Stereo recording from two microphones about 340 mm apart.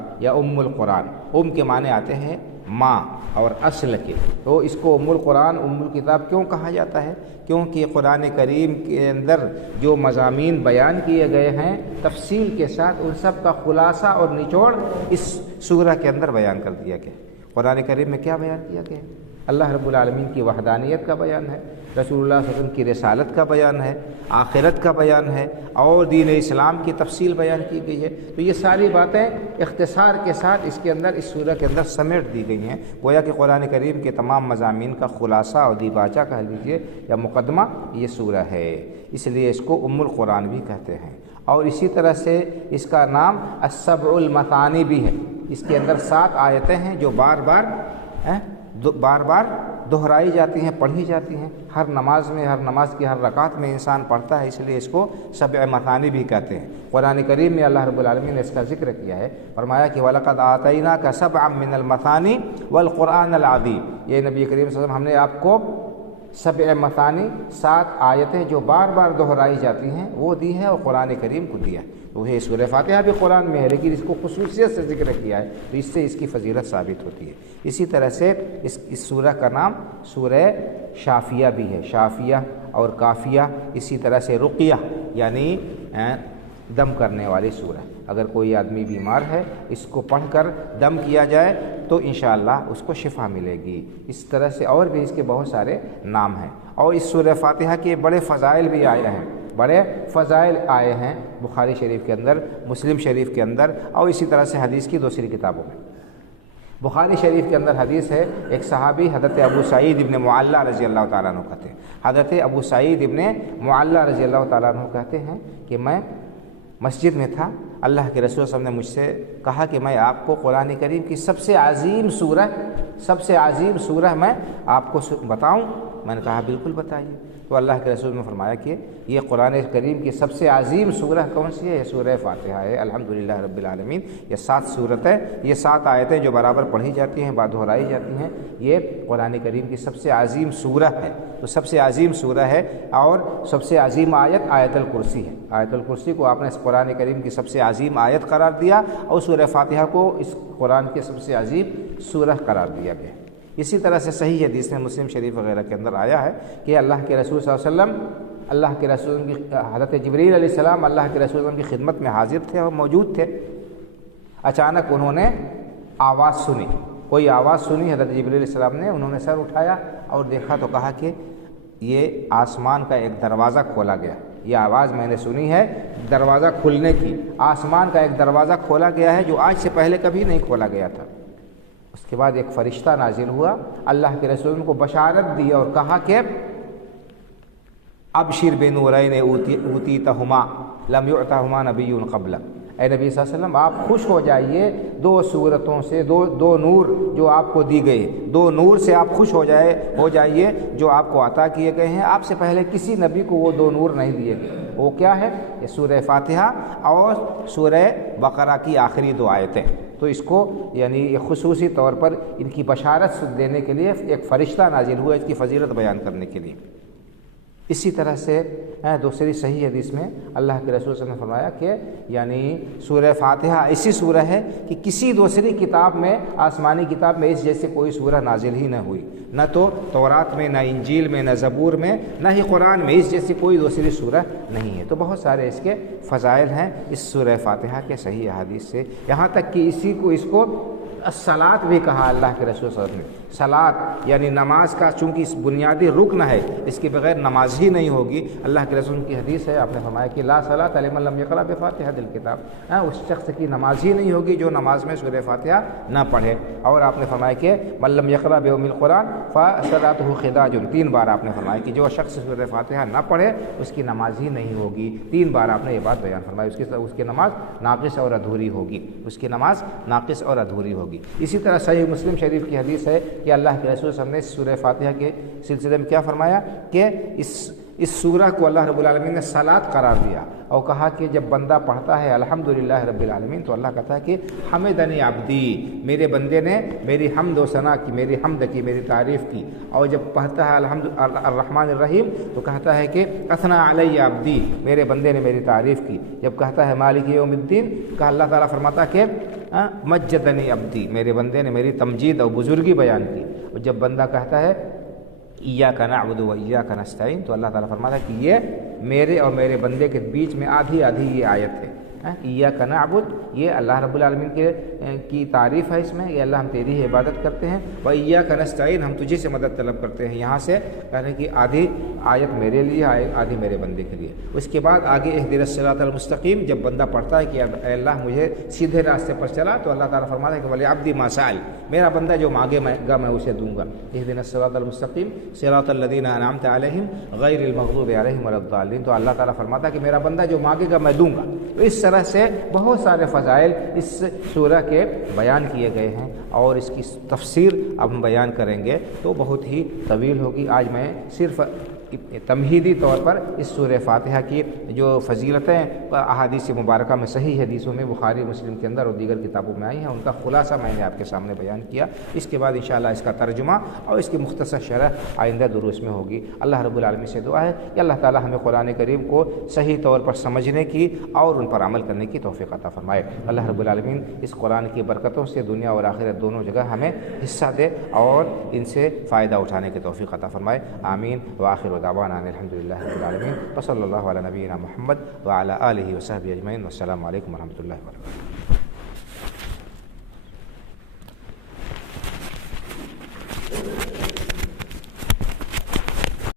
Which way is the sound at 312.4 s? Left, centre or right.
Right.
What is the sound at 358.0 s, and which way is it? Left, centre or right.
A man's voice, right.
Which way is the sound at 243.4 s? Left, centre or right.
Right.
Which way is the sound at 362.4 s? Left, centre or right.
Right.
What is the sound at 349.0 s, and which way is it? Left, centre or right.
A man's voice, right.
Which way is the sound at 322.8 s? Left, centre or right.
Right.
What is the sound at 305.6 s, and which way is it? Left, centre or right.
Speech, right.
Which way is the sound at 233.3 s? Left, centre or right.
Right.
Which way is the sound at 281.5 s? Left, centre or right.
Right.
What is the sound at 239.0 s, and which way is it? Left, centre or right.
A man's voice, right.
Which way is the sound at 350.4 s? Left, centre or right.
Right.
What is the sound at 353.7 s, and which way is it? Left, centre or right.
A man's voice, right.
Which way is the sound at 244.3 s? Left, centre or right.
Right.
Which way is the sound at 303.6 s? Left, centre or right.
Right.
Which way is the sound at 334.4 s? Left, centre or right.
Right.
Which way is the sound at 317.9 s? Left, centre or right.
Right.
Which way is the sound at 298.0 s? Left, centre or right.
Right.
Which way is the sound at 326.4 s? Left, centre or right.
Right.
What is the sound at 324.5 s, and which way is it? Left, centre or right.
A man's voice, right.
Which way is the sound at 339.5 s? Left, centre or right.
Right.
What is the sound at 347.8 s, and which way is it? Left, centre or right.
A man's voice, right.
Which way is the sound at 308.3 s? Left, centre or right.
Right.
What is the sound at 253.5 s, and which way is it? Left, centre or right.
A man's voice, right.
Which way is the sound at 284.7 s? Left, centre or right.
Right.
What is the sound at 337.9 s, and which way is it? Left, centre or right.
A man's voice, right.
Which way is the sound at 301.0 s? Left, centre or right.
Right.